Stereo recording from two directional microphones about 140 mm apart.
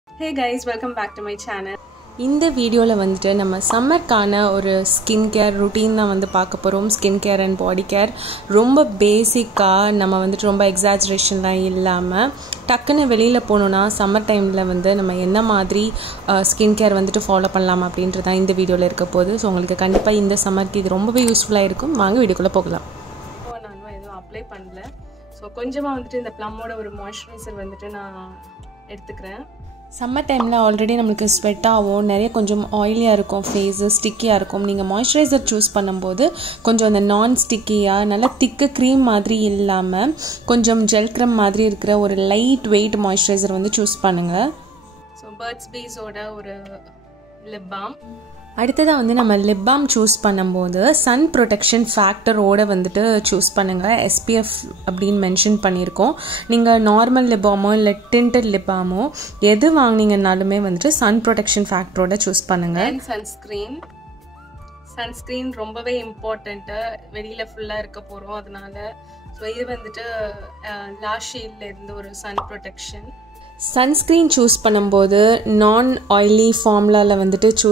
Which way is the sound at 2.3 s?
40° right (ahead or behind).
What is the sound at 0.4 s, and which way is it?
A woman's voice, centre (ahead or behind).